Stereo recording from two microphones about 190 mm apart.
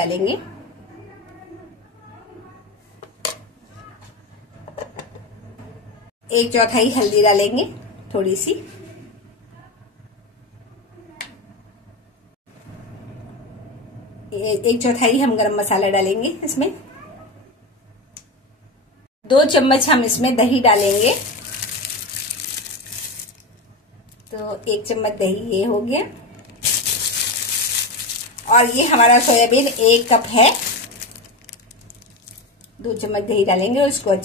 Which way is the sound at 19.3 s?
25° left (ahead or behind).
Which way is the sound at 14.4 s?
35° left (ahead or behind).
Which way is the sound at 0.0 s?
25° left (ahead or behind).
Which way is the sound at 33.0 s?
30° left (ahead or behind).